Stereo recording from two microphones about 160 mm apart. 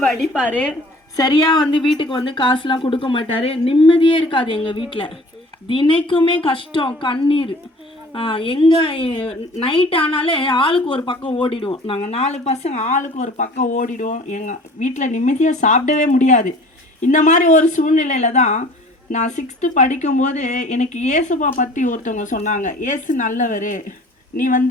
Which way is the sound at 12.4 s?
45° left (ahead or behind).